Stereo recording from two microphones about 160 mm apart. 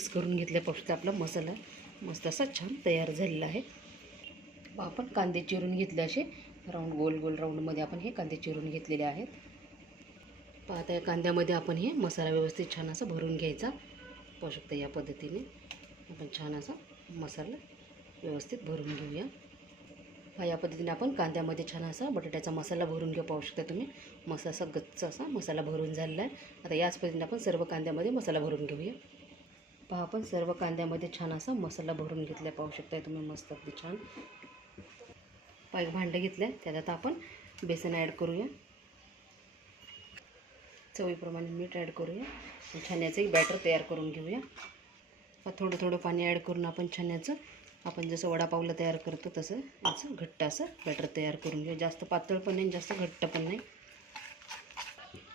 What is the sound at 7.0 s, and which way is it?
A man's voice, 30° right (ahead or behind).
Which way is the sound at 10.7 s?
75° right (ahead or behind).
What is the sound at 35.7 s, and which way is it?
Speech, 60° right (ahead or behind).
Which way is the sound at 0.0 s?
40° right (ahead or behind).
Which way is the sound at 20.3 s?
65° right (ahead or behind).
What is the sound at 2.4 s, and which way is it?
Speech, 60° right (ahead or behind).